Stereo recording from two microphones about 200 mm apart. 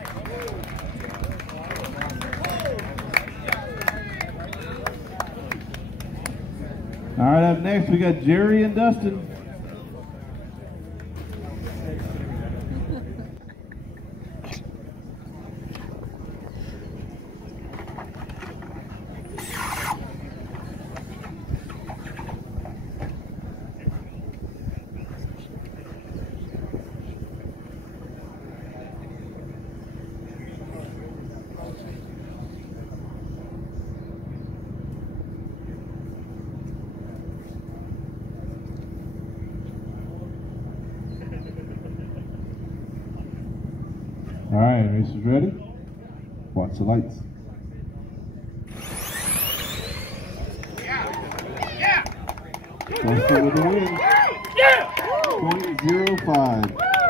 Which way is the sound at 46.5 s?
40° left (ahead or behind).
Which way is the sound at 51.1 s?
55° left (ahead or behind).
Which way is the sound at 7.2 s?
5° right (ahead or behind).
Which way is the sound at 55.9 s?
90° left.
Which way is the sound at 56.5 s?
40° left (ahead or behind).